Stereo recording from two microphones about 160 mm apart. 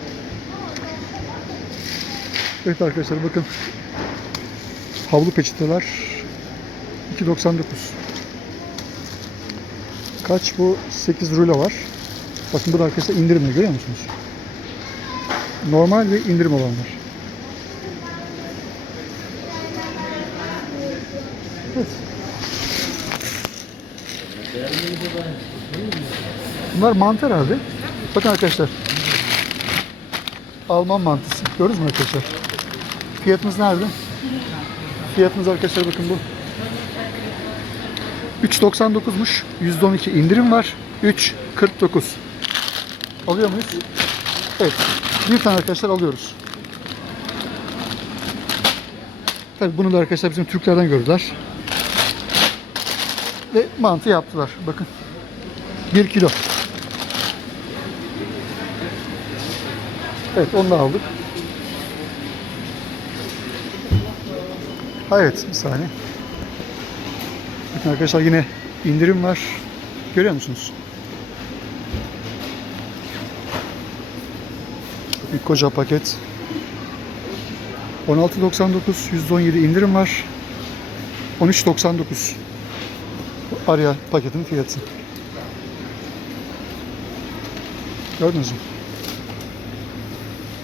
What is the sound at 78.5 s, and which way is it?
Speech, 10° right (ahead or behind).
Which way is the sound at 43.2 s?
25° left (ahead or behind).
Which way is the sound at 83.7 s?
5° left (ahead or behind).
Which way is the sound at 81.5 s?
10° right (ahead or behind).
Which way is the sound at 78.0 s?
15° left (ahead or behind).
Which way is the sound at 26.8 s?
Centre (ahead or behind).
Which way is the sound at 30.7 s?
25° left (ahead or behind).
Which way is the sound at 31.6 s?
10° left (ahead or behind).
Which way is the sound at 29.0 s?
75° right (ahead or behind).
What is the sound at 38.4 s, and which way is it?
Speech, 10° right (ahead or behind).